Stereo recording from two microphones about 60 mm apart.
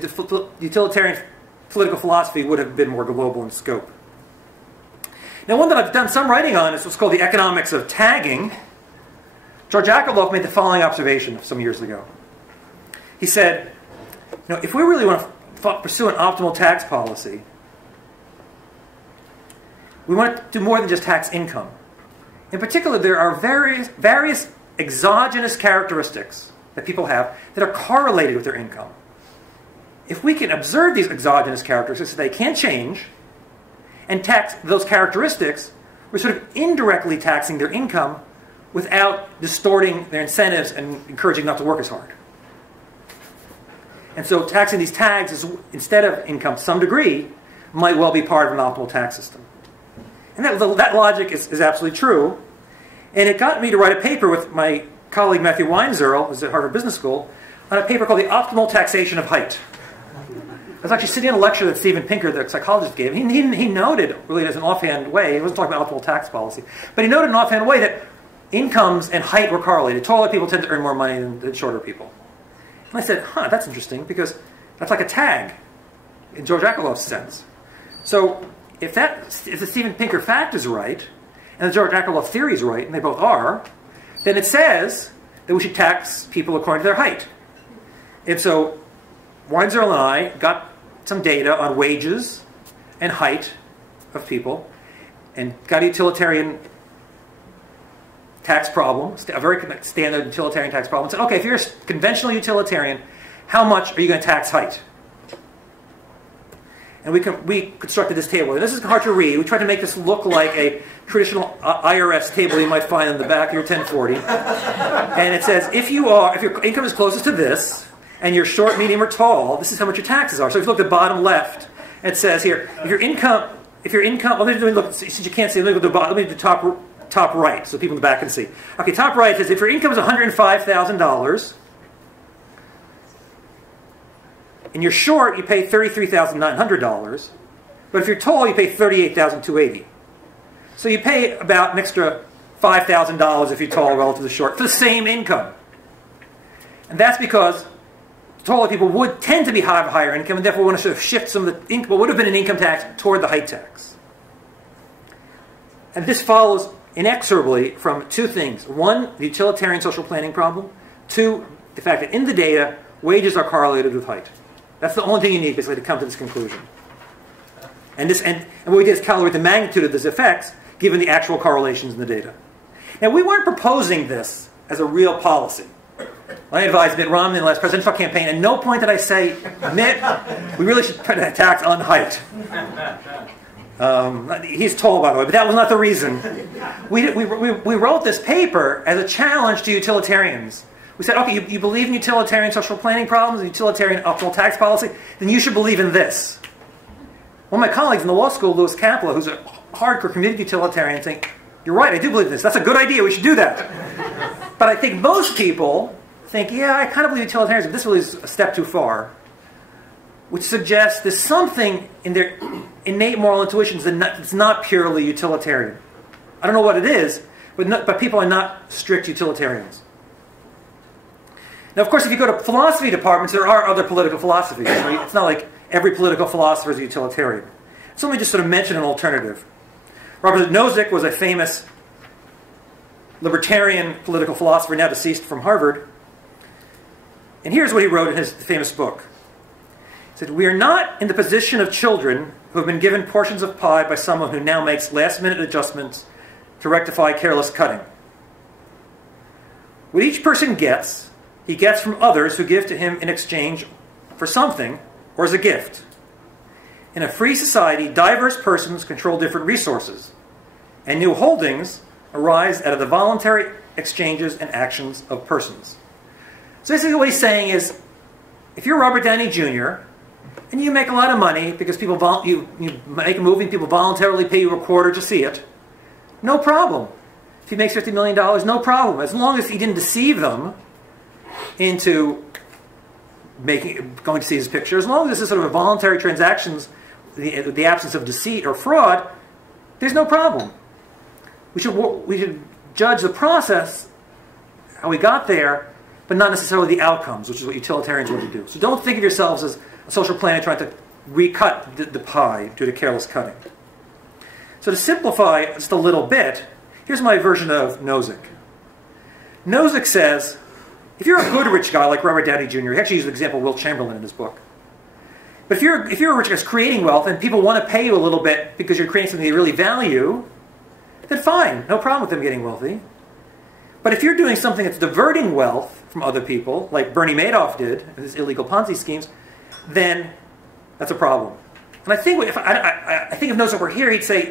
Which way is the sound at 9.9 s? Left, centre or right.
Right.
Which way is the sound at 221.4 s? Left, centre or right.
Right.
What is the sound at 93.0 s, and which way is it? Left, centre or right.
Speech, right.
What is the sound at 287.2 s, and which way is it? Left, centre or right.
A man's voice, right.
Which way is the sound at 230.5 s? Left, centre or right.
Right.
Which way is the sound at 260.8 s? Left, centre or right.
Right.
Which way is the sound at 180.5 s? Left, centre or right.
Right.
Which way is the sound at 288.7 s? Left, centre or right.
Right.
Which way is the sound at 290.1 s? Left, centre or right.
Right.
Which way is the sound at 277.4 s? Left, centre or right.
Right.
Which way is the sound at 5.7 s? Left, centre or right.
Right.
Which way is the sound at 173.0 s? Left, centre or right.
Right.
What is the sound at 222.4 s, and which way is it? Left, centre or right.
Speech, right.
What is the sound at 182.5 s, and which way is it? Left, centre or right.
Speech, left.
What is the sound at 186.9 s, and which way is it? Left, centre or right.
Speech, right.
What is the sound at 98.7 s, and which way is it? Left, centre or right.
A man's voice, right.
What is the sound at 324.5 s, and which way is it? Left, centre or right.
Speech, right.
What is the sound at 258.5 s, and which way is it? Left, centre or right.
Speech, right.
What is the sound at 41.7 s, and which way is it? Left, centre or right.
Speech, right.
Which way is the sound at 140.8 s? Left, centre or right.
Right.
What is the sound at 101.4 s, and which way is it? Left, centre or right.
A man's voice, right.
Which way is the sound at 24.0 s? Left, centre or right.
Right.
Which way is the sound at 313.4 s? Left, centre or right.
Right.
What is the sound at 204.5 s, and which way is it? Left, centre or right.
Speech, right.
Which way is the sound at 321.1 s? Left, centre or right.
Right.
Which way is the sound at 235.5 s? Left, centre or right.
Right.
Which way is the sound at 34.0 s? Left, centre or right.
Right.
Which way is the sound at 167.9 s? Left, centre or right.
Right.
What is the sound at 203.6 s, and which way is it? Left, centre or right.
Chuckle, left.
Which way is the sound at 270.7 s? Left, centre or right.
Right.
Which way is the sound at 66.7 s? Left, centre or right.
Right.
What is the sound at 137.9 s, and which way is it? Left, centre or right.
Speech, right.